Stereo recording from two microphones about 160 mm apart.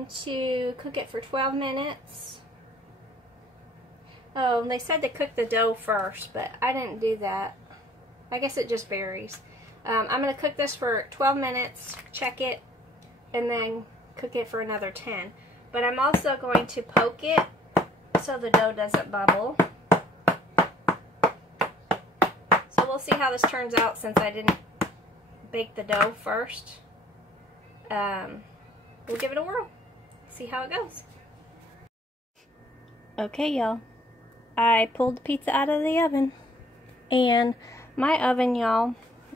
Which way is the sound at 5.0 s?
10° right (ahead or behind).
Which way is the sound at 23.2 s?
5° right (ahead or behind).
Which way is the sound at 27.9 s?
5° right (ahead or behind).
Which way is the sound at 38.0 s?
5° left (ahead or behind).